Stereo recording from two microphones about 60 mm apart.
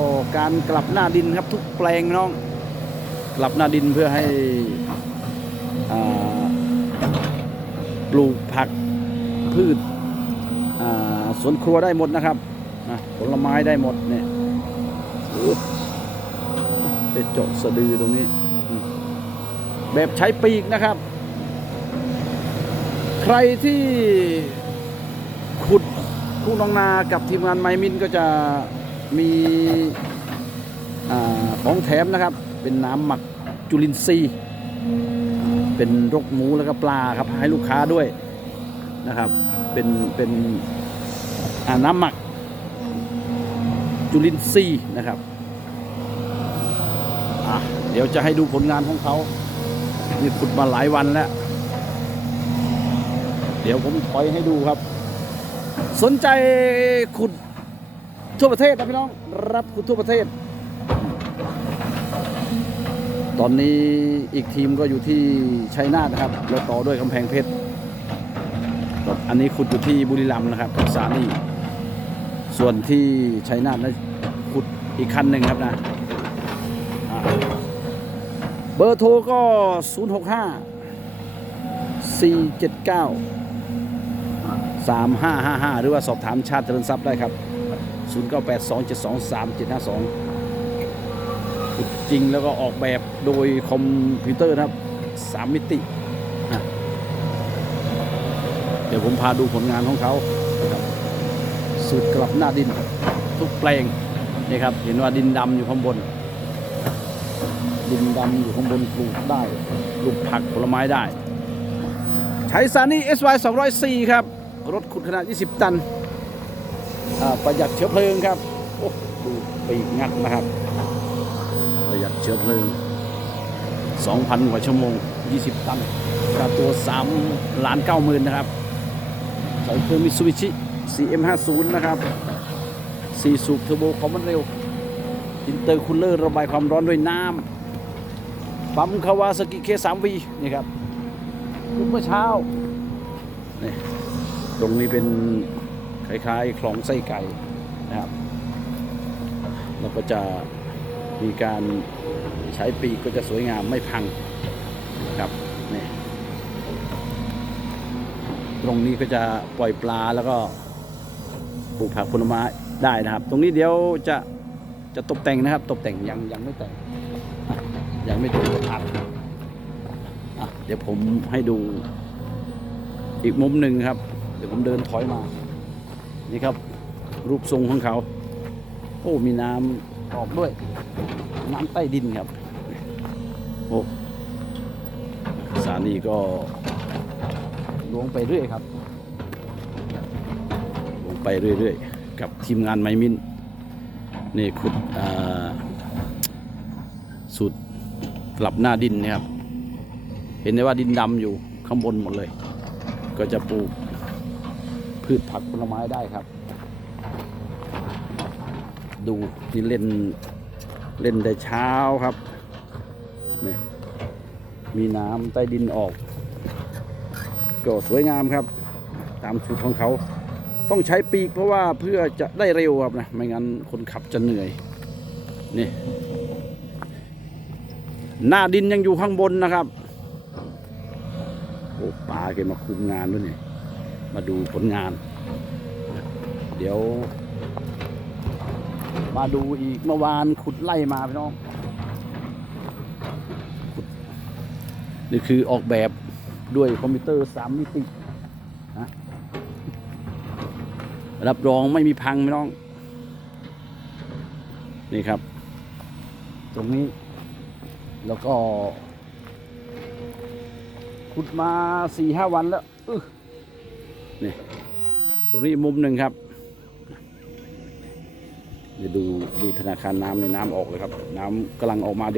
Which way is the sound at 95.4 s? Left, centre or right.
Centre.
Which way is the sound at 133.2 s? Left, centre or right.
Centre.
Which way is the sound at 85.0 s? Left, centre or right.
Centre.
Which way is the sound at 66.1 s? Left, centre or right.
Left.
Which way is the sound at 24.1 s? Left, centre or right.
Centre.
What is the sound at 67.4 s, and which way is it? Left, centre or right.
Speech, right.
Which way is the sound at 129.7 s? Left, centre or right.
Centre.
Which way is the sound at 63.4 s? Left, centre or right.
Right.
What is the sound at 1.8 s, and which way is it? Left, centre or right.
Speech, centre.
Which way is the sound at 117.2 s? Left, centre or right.
Left.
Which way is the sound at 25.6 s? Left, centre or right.
Left.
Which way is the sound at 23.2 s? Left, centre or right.
Right.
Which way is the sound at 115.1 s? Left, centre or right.
Centre.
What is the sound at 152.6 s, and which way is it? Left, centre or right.
Speech, left.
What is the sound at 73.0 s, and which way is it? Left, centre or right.
Speech, right.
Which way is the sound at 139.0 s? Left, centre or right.
Centre.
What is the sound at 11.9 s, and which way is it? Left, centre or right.
Speech, centre.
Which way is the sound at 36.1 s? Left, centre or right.
Right.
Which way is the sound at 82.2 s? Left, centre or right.
Right.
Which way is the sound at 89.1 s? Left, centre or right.
Centre.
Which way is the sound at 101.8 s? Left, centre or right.
Right.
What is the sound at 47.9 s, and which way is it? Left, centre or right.
Speech, centre.